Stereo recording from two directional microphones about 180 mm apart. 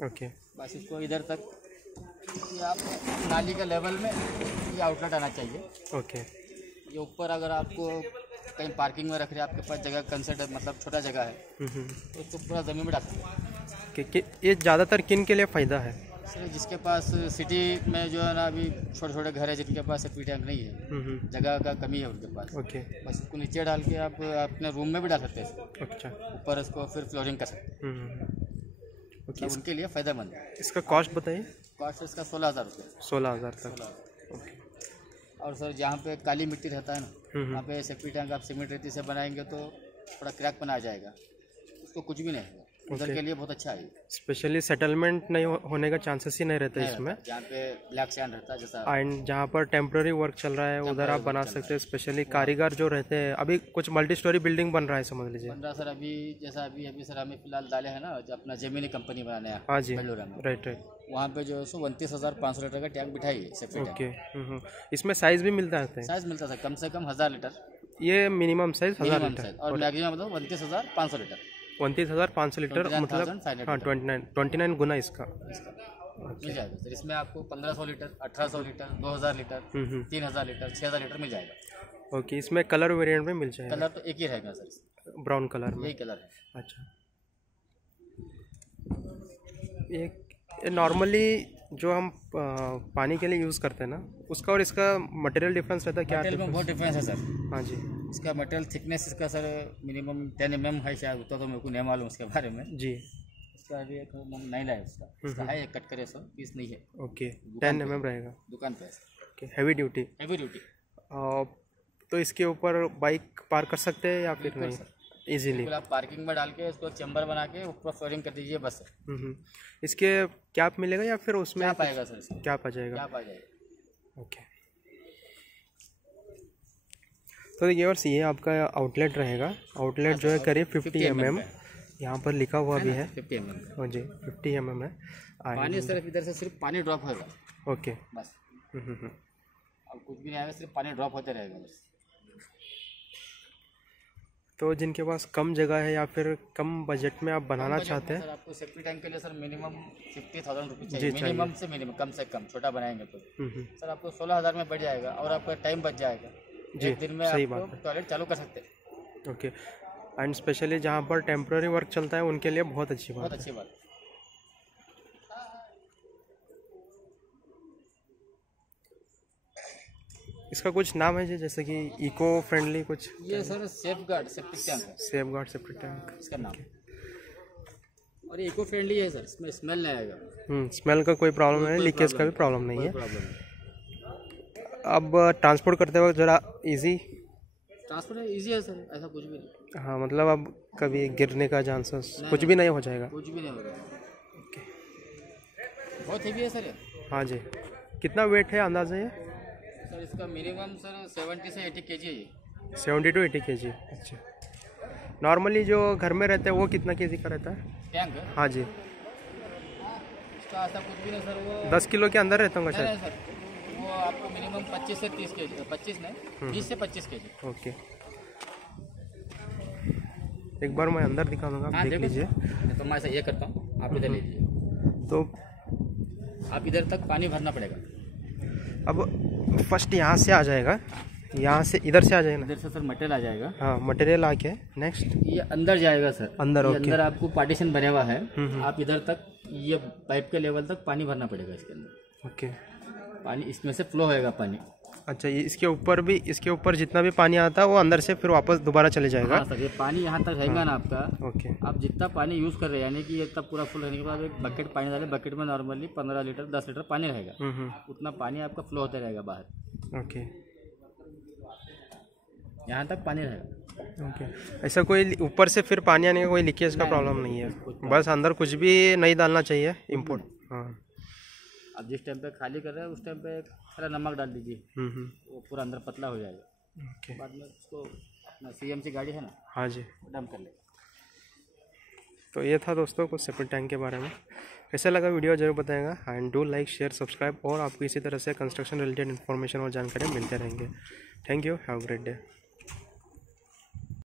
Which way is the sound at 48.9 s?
Centre (ahead or behind).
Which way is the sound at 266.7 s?
10° right (ahead or behind).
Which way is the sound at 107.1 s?
5° left (ahead or behind).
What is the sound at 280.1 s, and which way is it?
Speech, 15° right (ahead or behind).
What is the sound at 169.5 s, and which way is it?
Cough, 40° left (ahead or behind).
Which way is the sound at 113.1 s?
10° left (ahead or behind).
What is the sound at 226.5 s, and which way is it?
A man's voice, 55° left (ahead or behind).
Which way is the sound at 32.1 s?
15° left (ahead or behind).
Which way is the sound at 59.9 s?
20° left (ahead or behind).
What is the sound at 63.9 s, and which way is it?
Speech, centre (ahead or behind).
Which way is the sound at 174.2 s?
45° left (ahead or behind).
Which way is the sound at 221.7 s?
70° left (ahead or behind).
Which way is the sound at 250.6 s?
25° right (ahead or behind).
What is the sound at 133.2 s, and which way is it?
Speech, 60° left (ahead or behind).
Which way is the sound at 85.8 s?
15° left (ahead or behind).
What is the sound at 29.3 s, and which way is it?
A man's voice, 5° left (ahead or behind).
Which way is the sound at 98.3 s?
45° left (ahead or behind).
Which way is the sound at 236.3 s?
20° left (ahead or behind).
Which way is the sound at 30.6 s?
Centre (ahead or behind).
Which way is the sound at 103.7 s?
45° left (ahead or behind).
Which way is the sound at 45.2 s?
Centre (ahead or behind).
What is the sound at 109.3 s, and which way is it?
Speech, 5° left (ahead or behind).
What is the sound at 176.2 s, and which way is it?
Speech, 25° left (ahead or behind).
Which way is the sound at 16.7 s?
15° left (ahead or behind).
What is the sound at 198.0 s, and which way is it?
Speech, 10° left (ahead or behind).